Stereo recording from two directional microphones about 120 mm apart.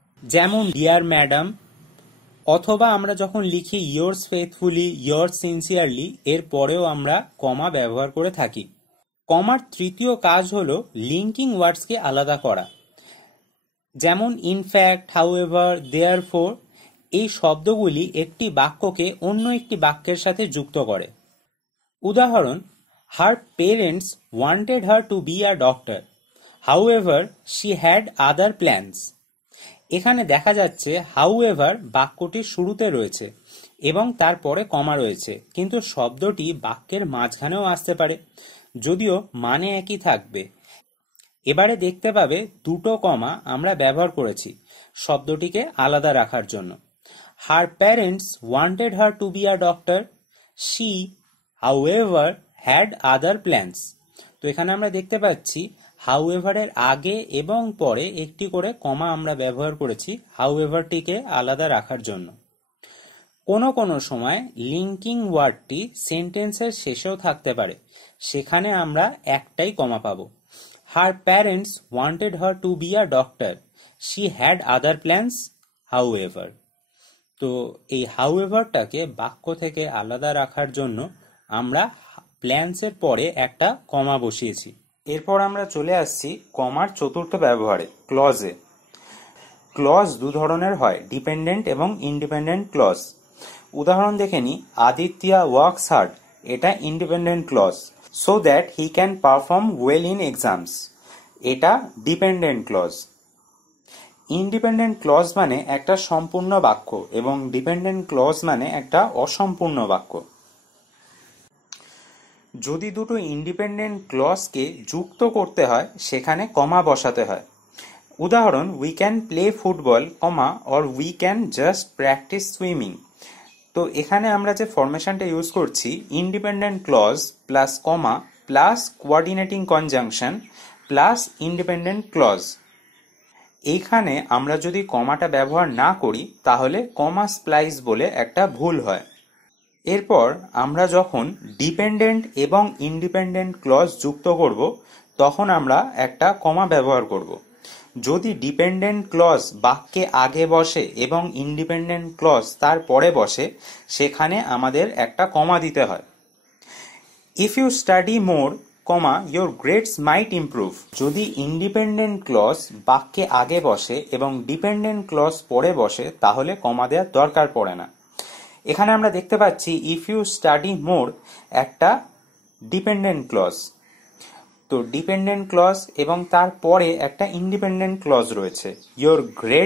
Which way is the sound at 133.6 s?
30° left (ahead or behind).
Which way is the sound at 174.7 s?
25° left (ahead or behind).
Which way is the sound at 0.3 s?
40° left (ahead or behind).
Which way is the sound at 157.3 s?
25° left (ahead or behind).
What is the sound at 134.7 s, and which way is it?
Speech, 25° left (ahead or behind).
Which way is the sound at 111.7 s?
30° left (ahead or behind).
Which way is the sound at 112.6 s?
20° left (ahead or behind).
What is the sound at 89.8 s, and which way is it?
Speech, 25° left (ahead or behind).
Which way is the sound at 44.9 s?
40° left (ahead or behind).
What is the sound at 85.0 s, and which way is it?
Speech, 25° left (ahead or behind).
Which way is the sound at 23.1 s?
45° left (ahead or behind).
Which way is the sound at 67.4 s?
45° left (ahead or behind).